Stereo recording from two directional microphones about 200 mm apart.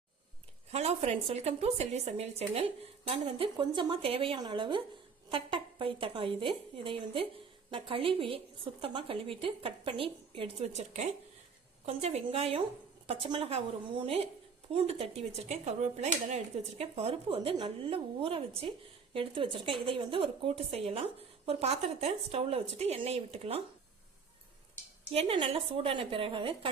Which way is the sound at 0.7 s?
30° right (ahead or behind).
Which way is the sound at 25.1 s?
30° right (ahead or behind).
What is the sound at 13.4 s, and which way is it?
A woman's voice, 30° right (ahead or behind).